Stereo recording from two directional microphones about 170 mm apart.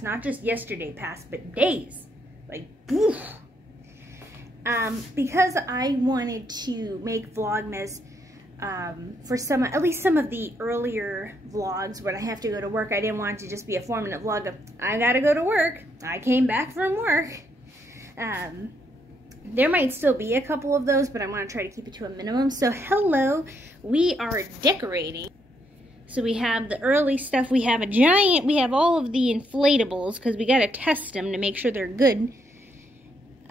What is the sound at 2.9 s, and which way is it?
Speech, 5° right (ahead or behind).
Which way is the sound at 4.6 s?
15° right (ahead or behind).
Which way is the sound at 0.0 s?
10° right (ahead or behind).